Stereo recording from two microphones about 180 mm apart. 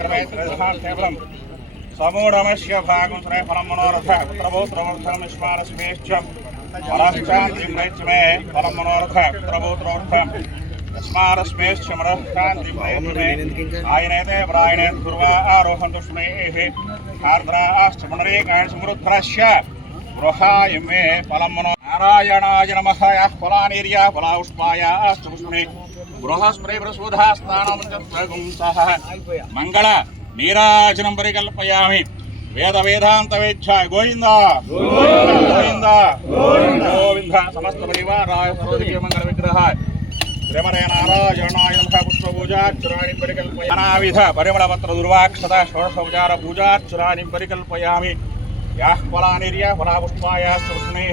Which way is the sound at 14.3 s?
65° right (ahead or behind).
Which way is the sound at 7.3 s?
60° right (ahead or behind).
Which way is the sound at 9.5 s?
65° right (ahead or behind).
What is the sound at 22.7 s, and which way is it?
Speech, 65° right (ahead or behind).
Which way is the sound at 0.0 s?
55° right (ahead or behind).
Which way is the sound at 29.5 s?
35° right (ahead or behind).